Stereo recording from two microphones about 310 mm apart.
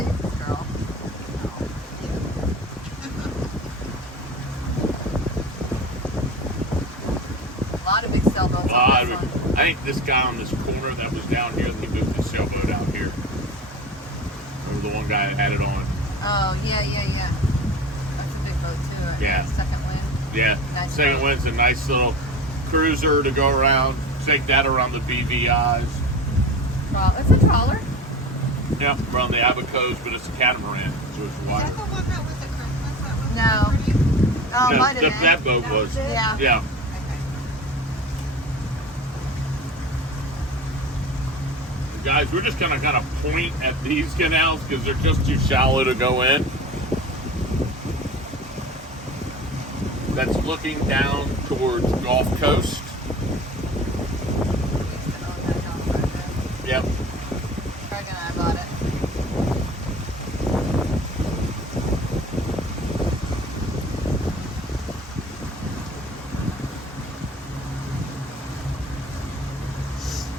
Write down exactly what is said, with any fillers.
girl. A lot of big sailboats. A lot of, I think this guy on this corner that was down here, he moved his sailboat out here. Remember the one guy that had it on? Oh, yeah, yeah, yeah. That's a big boat, too. I yeah. Think. Second Wind. Yeah. Nice Second boat. Wind's a nice little cruiser to go around. Take that around the B V Is. It's a trawler. Yeah, around the Abacos, but it's a catamaran, so it's wider. Is that the one that was a Christmas that was no. pretty? Oh, no, might have been. That boat that was. was yeah. Yeah. Okay. Guys, we're just gonna kind of point at these canals because they're just too shallow to go in. That's looking down towards Gulf Coast. Yep. Craig and I bought it.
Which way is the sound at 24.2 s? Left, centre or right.
Centre.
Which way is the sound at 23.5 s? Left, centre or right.
Right.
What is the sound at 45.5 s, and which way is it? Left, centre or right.
Speech, centre.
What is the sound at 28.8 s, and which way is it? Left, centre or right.
Speech, centre.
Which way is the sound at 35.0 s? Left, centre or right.
Right.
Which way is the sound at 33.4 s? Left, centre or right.
Centre.